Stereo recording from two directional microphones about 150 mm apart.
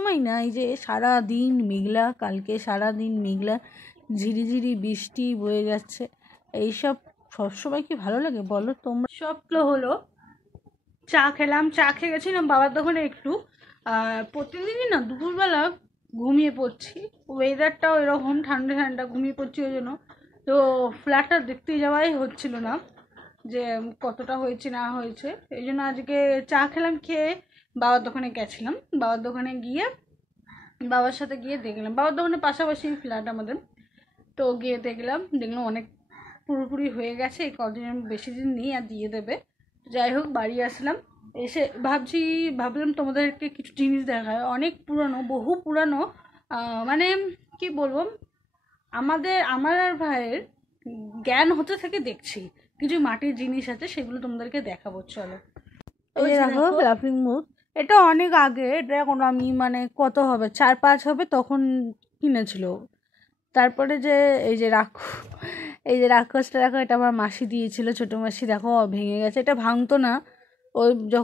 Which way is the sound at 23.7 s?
Centre (ahead or behind).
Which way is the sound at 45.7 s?
Centre (ahead or behind).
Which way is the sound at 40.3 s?
10° right (ahead or behind).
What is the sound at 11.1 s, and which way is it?
A woman's voice, centre (ahead or behind).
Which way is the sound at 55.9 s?
20° left (ahead or behind).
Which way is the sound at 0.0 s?
20° left (ahead or behind).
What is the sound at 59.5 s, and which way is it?
Speech, 15° left (ahead or behind).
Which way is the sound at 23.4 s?
Centre (ahead or behind).